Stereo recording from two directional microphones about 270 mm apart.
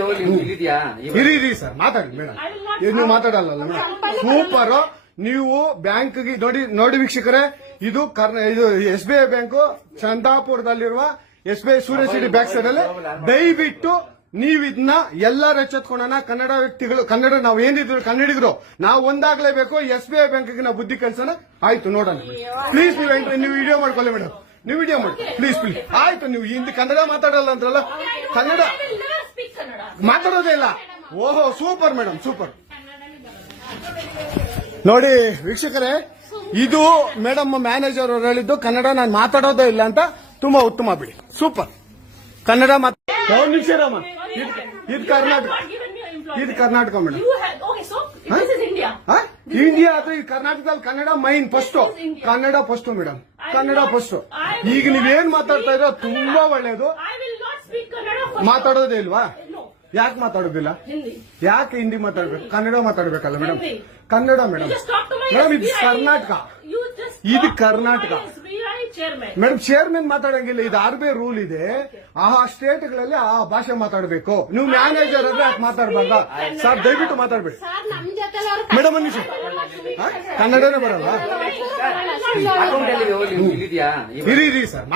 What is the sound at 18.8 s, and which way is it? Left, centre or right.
Speech, right.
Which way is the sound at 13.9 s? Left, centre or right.
Right.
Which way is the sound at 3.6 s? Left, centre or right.
Centre.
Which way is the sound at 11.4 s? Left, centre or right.
Right.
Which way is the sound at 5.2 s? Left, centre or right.
Right.